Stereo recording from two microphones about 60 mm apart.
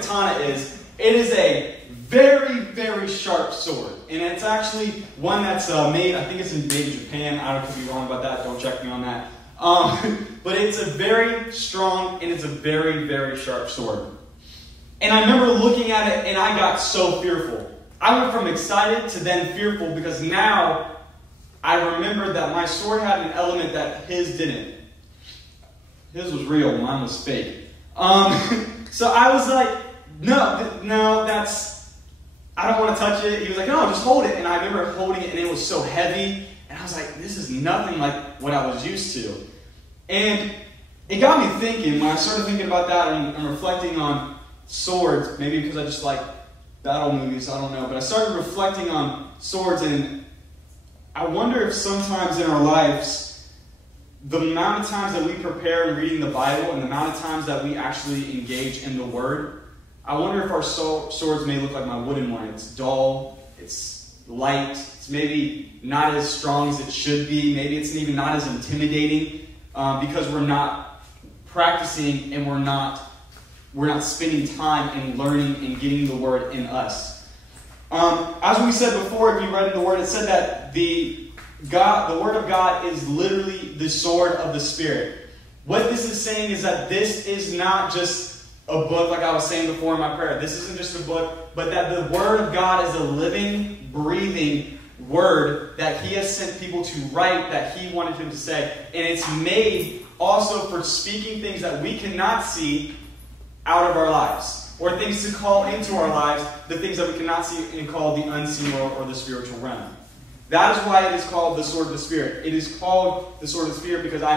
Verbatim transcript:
katana is, it is a very, very sharp sword. And it's actually one that's uh, made, I think it's made in Japan. I don't could be wrong about that. Don't check me on that. Um, but it's a very strong and it's a very, very sharp sword. And I remember looking at it and I got so fearful. I went from excited to then fearful because now I remembered that my sword had an element that his didn't. His was real, mine was fake. Um, so I was like, no, no, that's, I don't want to touch it. He was like, no, just hold it. And I remember holding it and it was so heavy. And I was like, this is nothing like what I was used to. And it got me thinking, when I started thinking about that and, and reflecting on swords, maybe because I just like battle movies, I don't know, but I started reflecting on swords, and I wonder if sometimes in our lives, the amount of times that we prepare in reading the Bible and the amount of times that we actually engage in the Word, I wonder if our swords may look like my wooden one. It's dull, it's light, it's maybe not as strong as it should be, maybe it's even not as intimidating um, because we're not practicing and we're not We're not spending time in learning and getting the Word in us. Um, as we said before, if you read in the Word, it said that the God, the Word of God is literally the sword of the Spirit. What this is saying is that this is not just a book, like I was saying before in my prayer. This isn't just a book, but that the Word of God is a living, breathing Word that He has sent people to write that He wanted Him to say. And it's made also for speaking things that we cannot see out of our lives, or things to call into our lives, the things that we cannot see and call the unseen world or the spiritual realm. That is why it is called the sword of the Spirit. It is called the sword of the Spirit because I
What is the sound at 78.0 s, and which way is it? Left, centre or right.
A man's voice, centre.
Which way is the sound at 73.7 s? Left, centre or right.
Centre.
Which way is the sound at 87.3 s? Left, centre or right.
Right.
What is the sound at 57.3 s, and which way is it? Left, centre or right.
A man's voice, centre.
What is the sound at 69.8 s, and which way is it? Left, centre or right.
A man's voice, centre.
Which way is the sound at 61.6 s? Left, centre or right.
Centre.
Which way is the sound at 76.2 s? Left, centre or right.
Centre.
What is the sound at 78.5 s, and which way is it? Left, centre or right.
Speech, right.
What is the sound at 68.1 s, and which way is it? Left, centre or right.
Speech, centre.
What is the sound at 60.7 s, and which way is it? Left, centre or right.
Speech, centre.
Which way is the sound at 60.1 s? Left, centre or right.
Centre.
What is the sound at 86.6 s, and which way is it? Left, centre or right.
A man's voice, centre.